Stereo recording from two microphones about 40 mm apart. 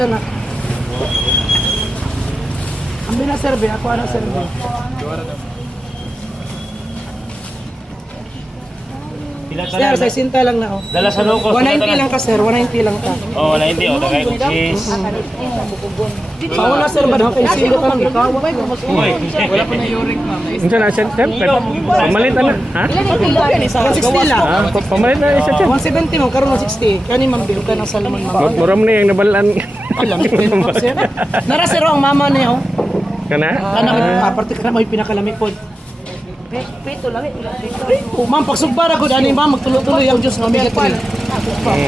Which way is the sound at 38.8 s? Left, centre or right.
Left.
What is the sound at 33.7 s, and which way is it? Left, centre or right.
Speech, centre.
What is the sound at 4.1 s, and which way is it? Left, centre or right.
Speech, centre.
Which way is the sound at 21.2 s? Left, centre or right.
Right.